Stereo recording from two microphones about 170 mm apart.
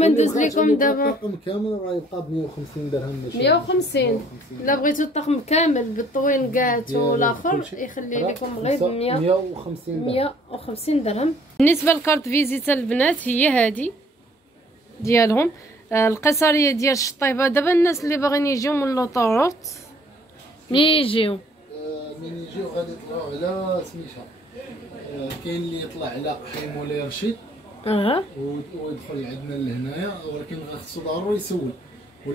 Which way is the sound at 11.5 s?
15° left (ahead or behind).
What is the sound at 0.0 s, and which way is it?
Speech, 40° left (ahead or behind).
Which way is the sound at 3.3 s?
85° left.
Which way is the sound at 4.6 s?
50° left (ahead or behind).